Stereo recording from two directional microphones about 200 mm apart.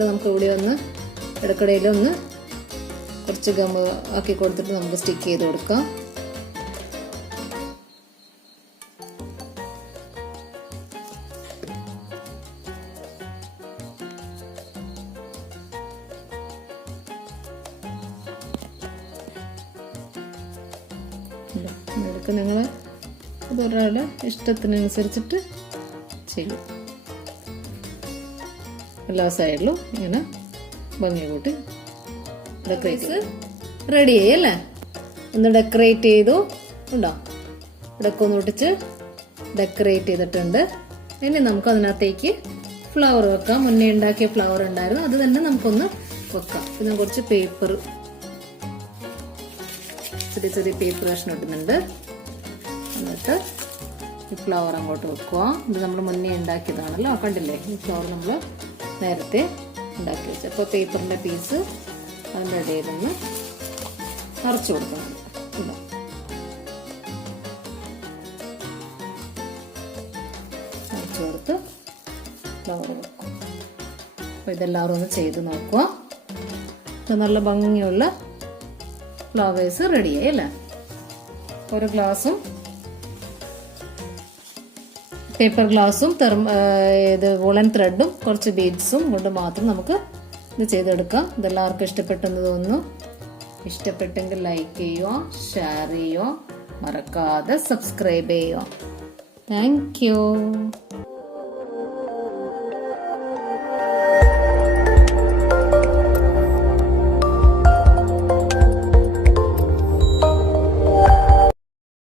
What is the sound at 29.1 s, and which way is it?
Speech, 45° right (ahead or behind).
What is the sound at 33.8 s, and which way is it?
A woman's voice, 40° right (ahead or behind).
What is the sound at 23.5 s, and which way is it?
Speech, 45° right (ahead or behind).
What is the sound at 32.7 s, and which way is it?
Speech, 45° right (ahead or behind).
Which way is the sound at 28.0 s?
Centre (ahead or behind).